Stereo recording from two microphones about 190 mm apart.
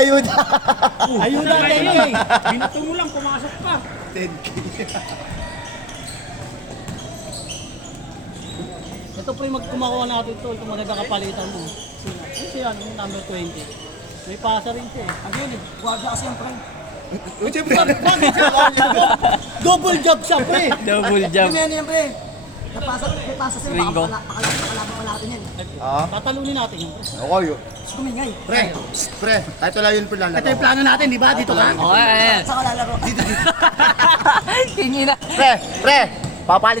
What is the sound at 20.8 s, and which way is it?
Speech, 45° left (ahead or behind).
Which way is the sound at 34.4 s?
15° left (ahead or behind).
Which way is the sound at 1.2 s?
35° right (ahead or behind).